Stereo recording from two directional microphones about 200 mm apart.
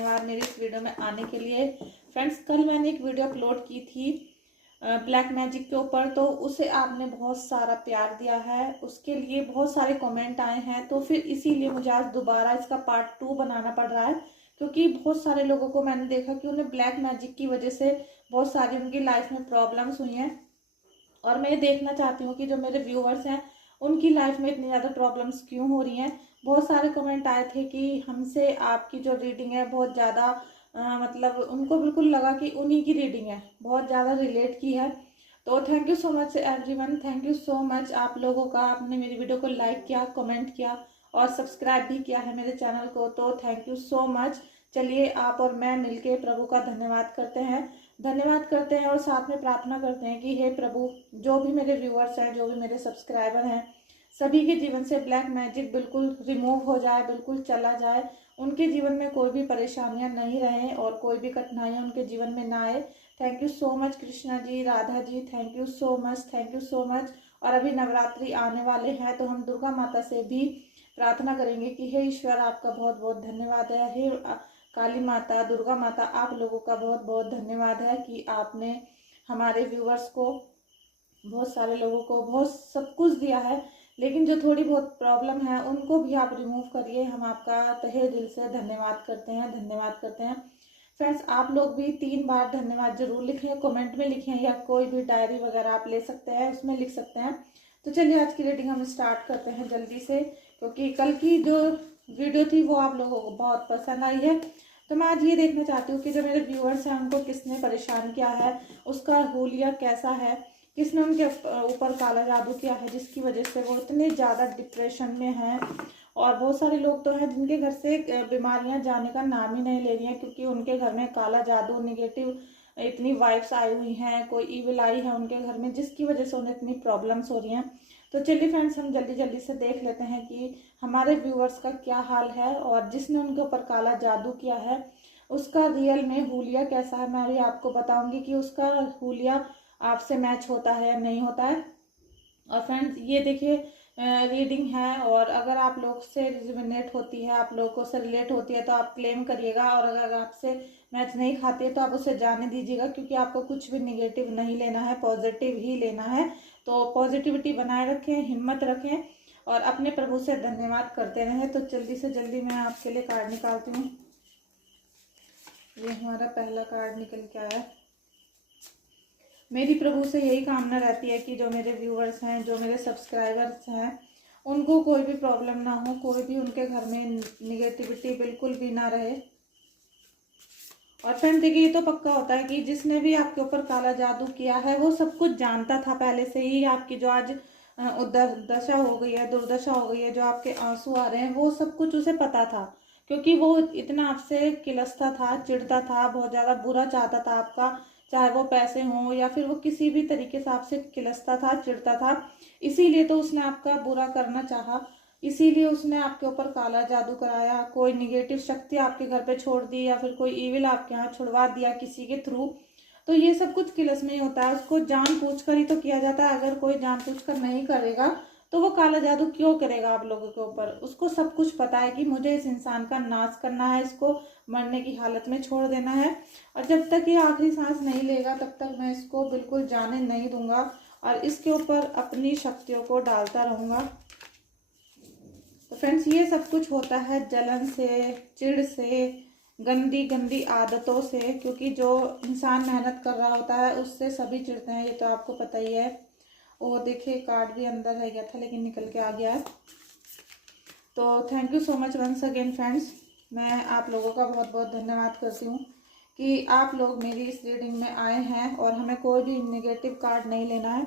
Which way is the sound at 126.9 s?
40° right (ahead or behind).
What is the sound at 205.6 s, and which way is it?
Speech, 35° right (ahead or behind).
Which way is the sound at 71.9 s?
40° right (ahead or behind).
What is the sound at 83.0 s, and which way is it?
Speech, 35° right (ahead or behind).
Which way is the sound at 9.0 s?
35° right (ahead or behind).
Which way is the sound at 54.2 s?
40° right (ahead or behind).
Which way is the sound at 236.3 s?
45° right (ahead or behind).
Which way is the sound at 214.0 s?
40° right (ahead or behind).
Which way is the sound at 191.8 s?
40° right (ahead or behind).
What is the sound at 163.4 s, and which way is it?
Speech, 45° right (ahead or behind).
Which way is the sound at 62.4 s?
40° right (ahead or behind).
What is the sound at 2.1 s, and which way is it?
A woman's voice, 35° right (ahead or behind).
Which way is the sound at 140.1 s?
40° right (ahead or behind).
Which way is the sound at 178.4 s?
40° right (ahead or behind).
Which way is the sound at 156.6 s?
40° right (ahead or behind).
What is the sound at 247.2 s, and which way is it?
A woman's voice, 45° right (ahead or behind).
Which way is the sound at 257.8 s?
45° right (ahead or behind).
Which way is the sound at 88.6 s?
40° right (ahead or behind).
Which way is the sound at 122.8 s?
40° right (ahead or behind).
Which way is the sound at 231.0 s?
40° right (ahead or behind).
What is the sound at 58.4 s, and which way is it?
Speech, 40° right (ahead or behind).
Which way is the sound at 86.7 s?
40° right (ahead or behind).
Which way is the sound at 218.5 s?
40° right (ahead or behind).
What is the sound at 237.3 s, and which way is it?
A woman's voice, 45° right (ahead or behind).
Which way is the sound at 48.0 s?
40° right (ahead or behind).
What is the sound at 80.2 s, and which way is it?
Speech, 40° right (ahead or behind).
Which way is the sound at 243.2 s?
45° right (ahead or behind).